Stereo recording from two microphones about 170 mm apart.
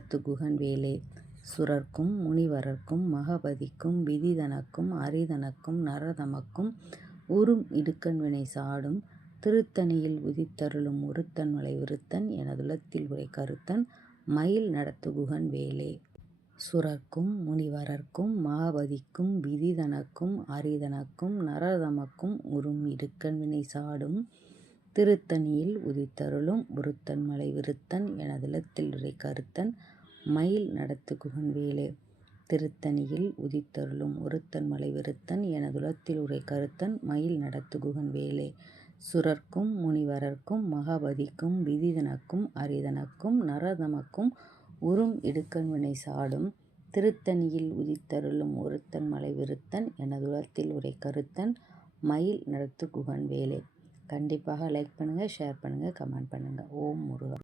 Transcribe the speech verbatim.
குகன் வேலே. சுரர்க்கும் முனிவரர்க்கும் மகபதிக்கும் விதிதனக்கும் அரிதனக்கும் நரதமக்கும் உறும் இடுக்கண் வினை சாடும் திருத்தணியில் உதித்தருளும் ஒருத்தன் மலை விருத்தன் எனதுலத்தில் உரை கருத்தன் மயில் நடத்து குகன் வேலே. சுரர்க்கும் முனிவரர்க்கும் மகபதிக்கும் விதிதனக்கும் அரிதனக்கும் நரதமக்கும் உறும் இடுக்கண் வினை சாடும் திருத்தணியில் உதித்தருளும் ஒருத்தன் மலை விருத்தன் எனதுலத்தில் உரை கருத்தன் மயில் நடத்து குகன் வேலே. திருத்தணியில் உதித்தருளும் ஒருத்தன் மலை விருத்தன் எனதுலத்தில் உரை கருத்தன் மயில் நடத்து குகன் வேலே. சுரர்க்கும் முனிவரர்க்கும் மகபதிக்கும் விதிதனக்கும் அரிதனக்கும் நரதமக்கும் உறும் இடுக்கண் வினை சாடும் திருத்தணியில் உதித்தருளும் ஒருத்தன் மலை விருத்தன் எனதுலத்தில் உரை கருத்தன் மயில் நடத்து குகன் வேலே. கண்டிப்பாக லைக் பண்ணுங்கள், ஷேர் பண்ணுங்கள், கமெண்ட் பண்ணுங்கள். ஓம் முருகா.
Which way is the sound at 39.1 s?
20° right (ahead or behind).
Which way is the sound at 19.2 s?
20° right (ahead or behind).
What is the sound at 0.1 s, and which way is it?
Speech, 20° right (ahead or behind).